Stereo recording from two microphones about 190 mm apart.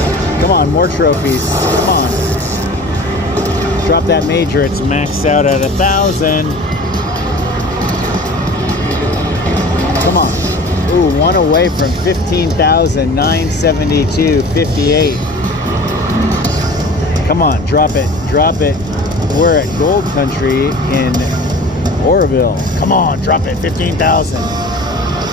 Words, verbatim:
Come on, more trophies. Come on. Drop that major. It's maxed out at a thousand. Come on. Ooh, one away from fifteen thousand nine hundred seventy-two fifty-eight. Come on, drop it, drop it. We're at Gold Country in Oroville. Come on, drop it, fifteen thousand.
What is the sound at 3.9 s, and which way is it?
Speech, 60° left (ahead or behind).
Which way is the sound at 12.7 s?
55° left (ahead or behind).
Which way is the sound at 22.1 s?
50° left (ahead or behind).